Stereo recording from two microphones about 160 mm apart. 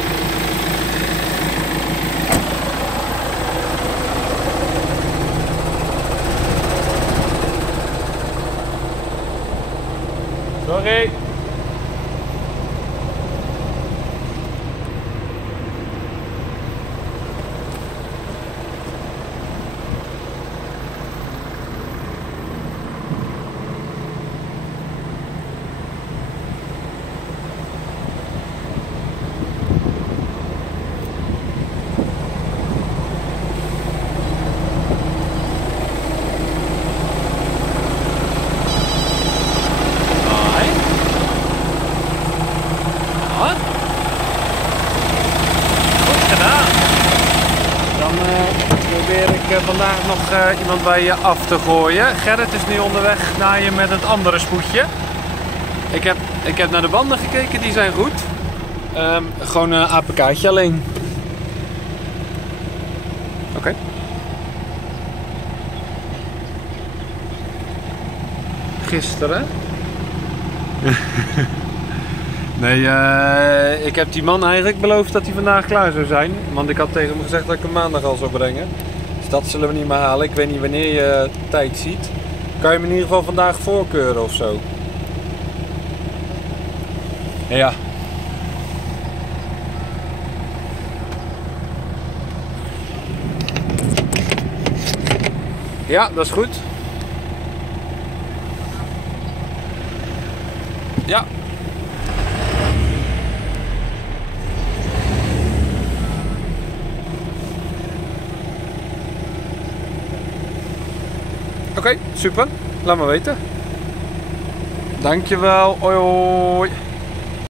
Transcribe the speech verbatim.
Sorry. Vandaag nog uh, iemand bij je af te gooien. Gerrit is nu onderweg naar je met het andere spoedje. Ik heb, ik heb naar de banden gekeken, die zijn goed. Um, gewoon een A P K'tje alleen. Oké. Okay. Gisteren? Nee, uh, ik heb die man eigenlijk beloofd dat hij vandaag klaar zou zijn. Want ik had tegen hem gezegd dat ik hem maandag al zou brengen. Dat zullen we niet meer halen. Ik weet niet wanneer je tijd ziet. Kan je hem in ieder geval vandaag voorkeuren of zo? Ja. Ja, dat is goed. Ja. Oké, okay, super. Laat me weten. Dankjewel. Hoi hoi.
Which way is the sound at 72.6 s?
15° left (ahead or behind).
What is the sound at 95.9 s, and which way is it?
Speech, 25° left (ahead or behind).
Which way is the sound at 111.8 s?
25° left (ahead or behind).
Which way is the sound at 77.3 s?
20° left (ahead or behind).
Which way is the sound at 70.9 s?
10° left (ahead or behind).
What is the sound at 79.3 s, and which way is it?
Speech, 25° left (ahead or behind).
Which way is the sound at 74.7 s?
20° left (ahead or behind).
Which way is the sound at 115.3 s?
10° left (ahead or behind).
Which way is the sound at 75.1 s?
Centre (ahead or behind).